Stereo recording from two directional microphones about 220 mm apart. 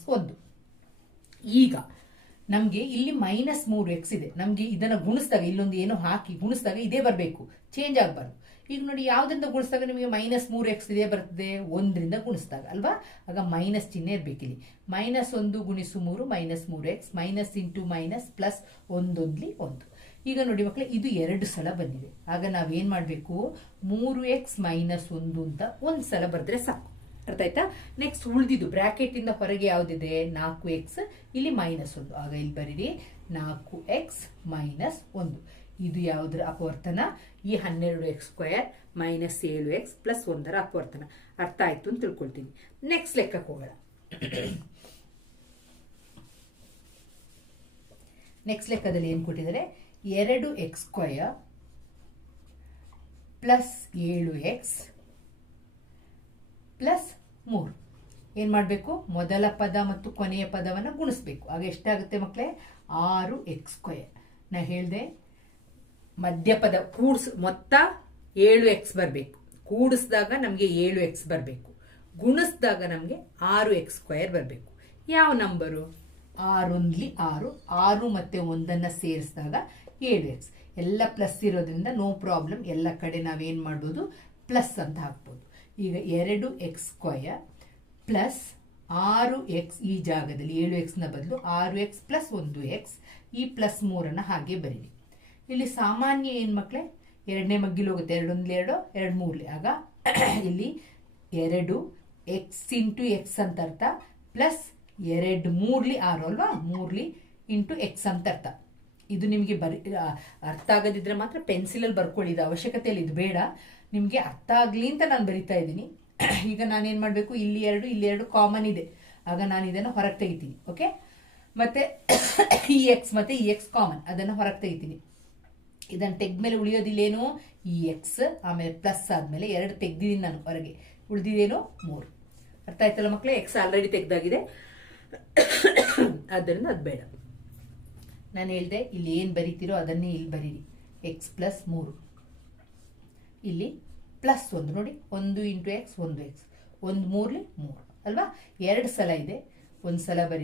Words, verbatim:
ಒಂದು. ಈಗ ನಮ್ಗೆ ಇಲ್ಲಿ ಮೈನಸ್ ಮೂರು ಎಕ್ಸ್ ಇದೆ, ನಮ್ಗೆ ಇದನ್ನ ಗುಣಿಸಿದಾಗ ಇಲ್ಲೊಂದು ಏನೋ ಹಾಕಿ ಗುಣಿಸಿದಾಗ ಇದೇ ಬರಬೇಕು, ಚೇಂಜ್ ಆಗಬಾರ್ದು. ಈಗ ನೋಡಿ ಯಾವ್ದ್ರಿಂದ ಗುಣಿಸಿದಾಗ ನಿಮಗೆ ಮೈನಸ್ ಮೂರು ಎಕ್ಸ್ ಇದೇ ಬರ್ತದೆ, ಒಂದರಿಂದ ಗುಣಿಸಿದಾಗ ಅಲ್ವಾ, ಆಗ ಮೈನಸ್ ಚಿಹ್ನೆ ಇರ್ಬೇಕಿಲ್ಲಿ. ಮೈನಸ್ ಒಂದು ಗುಣಿಸು ಮೂರು ಮೈನಸ್ ಮೂರು X, minus into minus plus ಒಂದೊಂದ್ಲಿ ಒಂದು. ಈಗ ನೋಡಿ ಮಕ್ಕಳೇ, ಇದು ಎರಡು ಸಲ ಬಂದಿದೆ, ಆಗ ನಾವೇನ್ ಮಾಡ್ಬೇಕು, ಮೂರು ಎಕ್ಸ್ ಮೈನಸ್ ಒಂದು ಅಂತ ಒಂದ್ ಸಲ ಬರೆದ್ರೆ ಸಾಕು. ಅರ್ಥ ಆಯ್ತಾ? ನೆಕ್ಸ್ಟ್ ಉಳಿದಿದ್ದು ಬ್ರಾಕೆಟ್ ಇಂದ ಹೊರಗೆ ಯಾವ್ದಿದೆ, ನಾಲ್ಕು ಎಕ್ಸ್, ಇಲ್ಲಿ ಮೈನಸ್ ಒಂದು, ಆಗ ಇಲ್ಲಿ ಬರೀರಿ ನಾಲ್ಕು ಎಕ್ಸ್ ಮೈನಸ್ ಒಂದು. ಇದು ಯಾವುದರ ಅಪವರ್ತನ, ಈ ಹನ್ನೆರಡು ಎಕ್ಸ್ ಸ್ಕ್ವೇರ್ ಮೈನಸ್ ಏಳು ಎಕ್ಸ್ ಪ್ಲಸ್ ಒಂದರ ಅಪವರ್ತನ. ಅರ್ಥ ಆಯ್ತು ಅಂತ ತಿಳ್ಕೊಳ್ತೀನಿ. ನೆಕ್ಸ್ಟ್ ಲೆಕ್ಕಕ್ಕೆ ಹೋಗೋಣ. ನೆಕ್ಸ್ಟ್ ಲೆಕ್ಕದಲ್ಲಿ ಏನ್ ಕೊಟ್ಟಿದ್ದಾರೆ, ಎರಡು ಎಕ್ಸ್ ಸ್ಕ್ವೇರ್ ಪ್ಲಸ್ ಏಳು ಎಕ್ಸ್ ಪ್ಲಸ್ ಮೂರು. ಏನ್ ಮಾಡ್ಬೇಕು, ಮೊದಲ ಪದ ಮತ್ತು ಕೊನೆಯ ಪದವನ್ನ ಗುಣಿಸ್ಬೇಕು. ಆಗ ಎಷ್ಟಾಗುತ್ತೆ ಮಕ್ಕಳೇ, ಆರು ಎಕ್ಸ್ ಸ್ಕ್ವೇರ್. ನಾ ಹೇಳ್ದೆ ಮಧ್ಯಪದ ಕೂಡ್ಸ್ ಮೊತ್ತ ಏಳು ಎಕ್ಸ್ ಬರಬೇಕು, ಕೂಡಿಸಿದಾಗ ನಮಗೆ ಏಳು ಎಕ್ಸ್ ಬರಬೇಕು, ಗುಣಿಸಿದಾಗ ನಮಗೆ ಆರು ಎಕ್ಸ್ ಸ್ಕ್ವೇರ್ ಬರಬೇಕು. ಯಾವ ನಂಬರು, ಆರೊಂದ್ಲಿ ಆರು, ಆರು ಮತ್ತೆ ಒಂದನ್ನ ಸೇರಿಸಿದಾಗ ಏಳು ಎಕ್ಸ್. ಎಲ್ಲ ಪ್ಲಸ್ ಇರೋದ್ರಿಂದ ನೋ ಪ್ರಾಬ್ಲಮ್, ಎಲ್ಲ ಕಡೆ ನಾವೇನ್ ಮಾಡ್ಬೋದು, ಪ್ಲಸ್ ಅಂತ ಹಾಕ್ಬೋದು. ಈಗ ಎರಡು ಎಕ್ಸ್ ಸ್ಕ್ವೇರ್ ಪ್ಲಸ್ ಆರು ಎಕ್ಸ್, ಈ ಜಾಗದಲ್ಲಿ ಏಳು ಎಕ್ಸ್ ನ ಬದಲು ಆರು ಎಕ್ಸ್ ಪ್ಲಸ್ ಒಂದು ಎಕ್ಸ್, ಈ ಪ್ಲಸ್ ಮೂರನ್ನ ಹಾಗೆ ಬರೀರಿ. ಇಲ್ಲಿ ಸಾಮಾನ್ಯ ಏನ್ ಮಕ್ಕಳೇ, ಎರಡನೇ ಮಗ್ಗಿಲ್ ಹೋಗುತ್ತೆ, ಎರಡೊಂದ್ಲಿ ಎರಡು, ಎರಡು ಮೂರ್ಲಿ, ಆಗ ಇಲ್ಲಿ ಎರಡು ಎಕ್ಸ್ ಇಂಟು ಎಕ್ಸ್ ಅಂತ ಅರ್ಥ, ಪ್ಲಸ್ ಎರಡು ಮೂರ್ಲಿ ಆರು ಅಲ್ವಾ, ಮೂರ್ಲಿ ಇಂಟು ಎಕ್ಸ್ ಅಂತ ಅರ್ಥ. ಇದು ನಿಮಗೆ ಬರಿ ಅರ್ಥ ಆಗದಿದ್ರೆ ಮಾತ್ರ ಪೆನ್ಸಿಲಲ್ಲಿ ಬರ್ಕೊಳ್ಳಿ, ಇದು ಅವಶ್ಯಕತೆಯಲ್ಲಿ ಇದು ಬೇಡ, ನಿಮ್ಗೆ ಅರ್ಥ ಆಗ್ಲಿ ಅಂತ ನಾನು ಬರಿತಾ ಇದ್ದೀನಿ. ಈಗ ನಾನೇನ್ ಮಾಡ್ಬೇಕು, ಇಲ್ಲಿ ಎರಡು ಇಲ್ಲಿ ಎರಡು ಕಾಮನ್ ಇದೆ, ಆಗ ನಾನು ಇದನ್ನು ಹೊರಗೆ ತೆಗಿತೀನಿ. ಓಕೆ, ಮತ್ತೆ ಈ ಎಕ್ಸ್ ಮತ್ತೆ ಈ ಎಕ್ಸ್ ಕಾಮನ್, ಅದನ್ನು ಹೊರಗೆ ತೆಗಿತೀನಿ. ಇದನ್ನು ತೆಗ್ದ್ಮೇಲೆ ಉಳಿಯೋದಿಲ್ಲೇನು, ಈ ಎಕ್ಸ್, ಆಮೇಲೆ ಪ್ಲಸ್ ಆದ್ಮೇಲೆ ಎರಡು ತೆಗ್ದಿದ್ದೀನಿ ನಾನು ಹೊರಗೆ, ಉಳಿದಿದ್ದೇನು ಮೂರು. ಅರ್ಥ ಆಯ್ತಲ್ಲ ಮಕ್ಕಳೇ, ಎಕ್ಸ್ ಆಲ್ರೆಡಿ ತೆಗ್ದಾಗಿದೆ, ಆದ್ದರಿಂದ ಅದು ಬೇಡ. ನಾನು ಹೇಳ್ದೆ ಇಲ್ಲಿ ಏನ್ ಬರೀತಿರೋ ಅದನ್ನೇ ಇಲ್ಲಿ ಬರೀರಿ, ಎಕ್ಸ್ ಪ್ಲಸ್ ಮೂರು, ಇಲ್ಲಿ ಪ್ಲಸ್ ಒಂದು, ನೋಡಿ ಒಂದು ಇಂಟು ಎಕ್ಸ್ ಒಂದು ಎಕ್ಸ್, ಒಂದು ಮೂರ್ಲಿ ಮೂರು ಅಲ್ವಾ, ಎರಡು ಸಲ ಇದೆ, ಒಂದ್ ಸಲ ಬರೀ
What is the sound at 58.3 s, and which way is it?
Speech, 40° left (ahead or behind).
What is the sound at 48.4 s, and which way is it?
Speech, 40° left (ahead or behind).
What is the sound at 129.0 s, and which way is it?
A woman's voice, 40° left (ahead or behind).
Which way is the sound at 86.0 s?
40° left (ahead or behind).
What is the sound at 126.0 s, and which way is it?
Speech, 40° left (ahead or behind).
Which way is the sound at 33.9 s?
40° left (ahead or behind).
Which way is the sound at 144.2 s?
40° left (ahead or behind).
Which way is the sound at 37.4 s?
50° left (ahead or behind).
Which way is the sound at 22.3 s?
40° left (ahead or behind).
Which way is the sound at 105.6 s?
40° left (ahead or behind).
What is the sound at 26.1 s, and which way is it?
Speech, 50° left (ahead or behind).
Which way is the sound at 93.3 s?
35° left (ahead or behind).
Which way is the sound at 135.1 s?
50° left (ahead or behind).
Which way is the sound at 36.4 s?
40° left (ahead or behind).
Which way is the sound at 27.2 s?
35° left (ahead or behind).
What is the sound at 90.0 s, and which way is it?
Speech, 40° left (ahead or behind).